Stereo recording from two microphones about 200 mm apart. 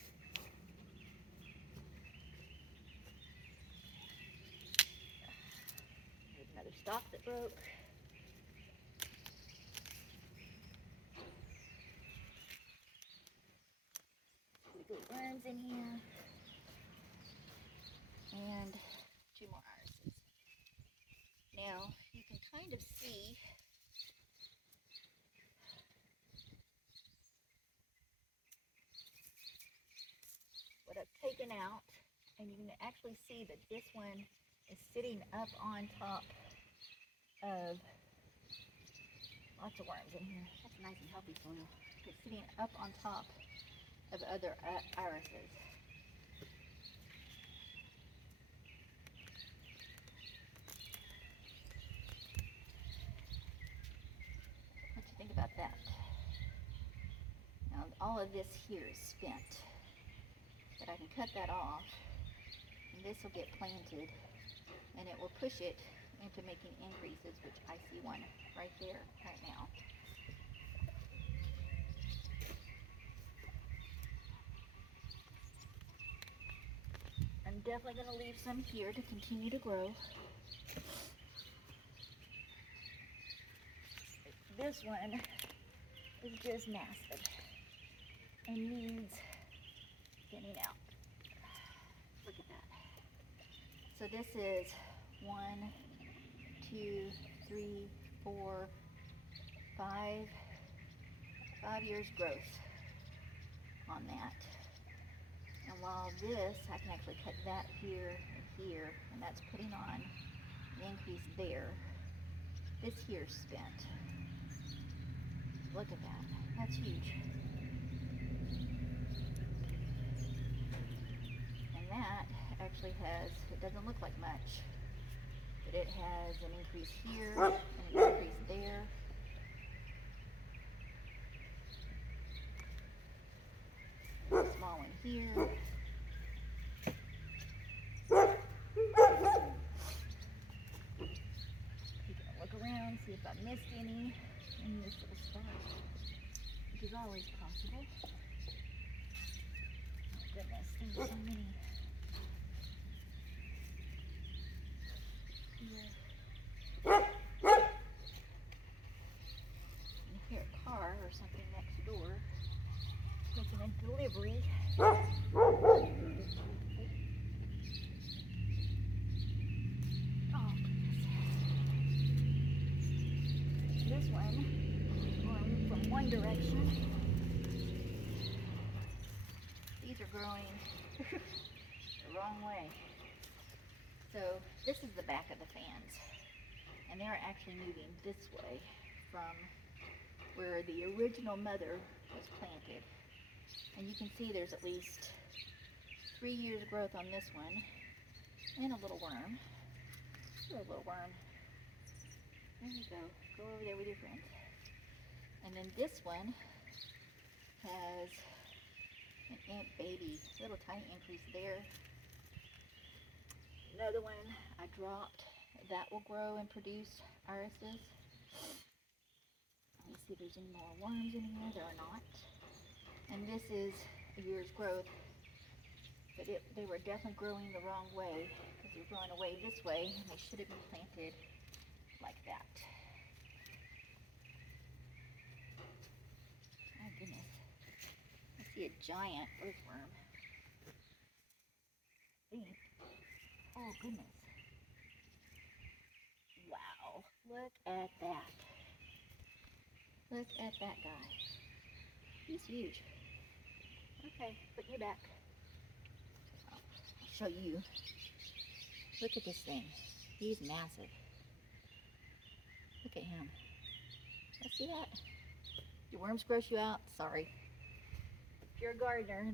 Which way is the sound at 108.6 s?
10° right (ahead or behind).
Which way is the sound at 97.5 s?
15° right (ahead or behind).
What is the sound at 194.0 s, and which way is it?
Speech, 15° right (ahead or behind).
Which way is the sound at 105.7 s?
10° right (ahead or behind).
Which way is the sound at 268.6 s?
5° right (ahead or behind).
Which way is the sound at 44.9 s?
10° right (ahead or behind).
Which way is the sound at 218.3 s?
15° right (ahead or behind).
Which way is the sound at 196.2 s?
15° right (ahead or behind).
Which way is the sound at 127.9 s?
10° left (ahead or behind).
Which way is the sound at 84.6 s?
5° right (ahead or behind).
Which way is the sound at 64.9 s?
15° right (ahead or behind).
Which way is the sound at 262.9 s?
20° right (ahead or behind).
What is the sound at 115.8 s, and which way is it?
Speech, 10° right (ahead or behind).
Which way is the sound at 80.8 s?
20° right (ahead or behind).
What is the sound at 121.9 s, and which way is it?
Speech, 10° right (ahead or behind).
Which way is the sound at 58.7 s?
15° right (ahead or behind).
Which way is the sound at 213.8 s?
10° right (ahead or behind).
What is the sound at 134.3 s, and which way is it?
Bow-wow, 10° left (ahead or behind).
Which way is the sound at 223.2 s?
15° right (ahead or behind).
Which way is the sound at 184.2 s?
15° right (ahead or behind).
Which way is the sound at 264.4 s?
20° right (ahead or behind).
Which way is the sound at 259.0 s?
15° right (ahead or behind).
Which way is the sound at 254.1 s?
5° right (ahead or behind).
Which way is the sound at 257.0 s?
15° right (ahead or behind).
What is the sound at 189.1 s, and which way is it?
Speech, 15° right (ahead or behind).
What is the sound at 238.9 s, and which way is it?
Speech, 25° right (ahead or behind).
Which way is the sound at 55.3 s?
15° right (ahead or behind).